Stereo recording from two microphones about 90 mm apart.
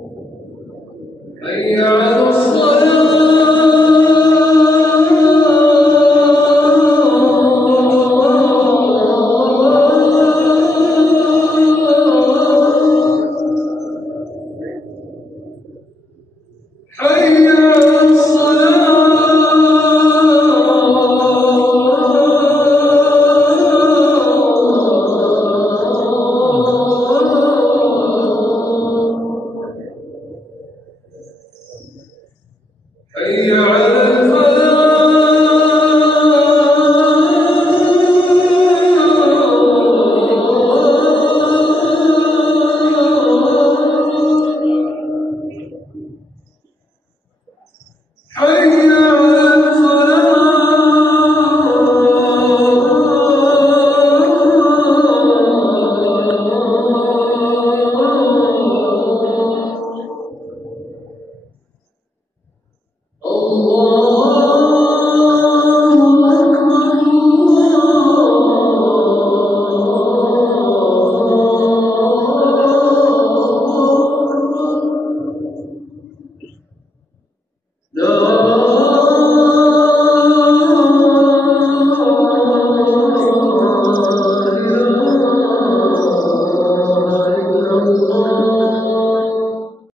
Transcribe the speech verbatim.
حي على الصلاة حي على الفلاح حي على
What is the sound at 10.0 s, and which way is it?
Music, 45° left (ahead or behind).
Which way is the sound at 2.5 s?
65° left (ahead or behind).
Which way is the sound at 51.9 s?
40° left (ahead or behind).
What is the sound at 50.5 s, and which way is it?
Music, 50° left (ahead or behind).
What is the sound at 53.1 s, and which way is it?
Music, 40° left (ahead or behind).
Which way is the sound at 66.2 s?
40° left (ahead or behind).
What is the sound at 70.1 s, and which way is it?
Mantra, 30° left (ahead or behind).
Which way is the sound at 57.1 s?
35° left (ahead or behind).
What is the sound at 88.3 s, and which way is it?
Music, 20° left (ahead or behind).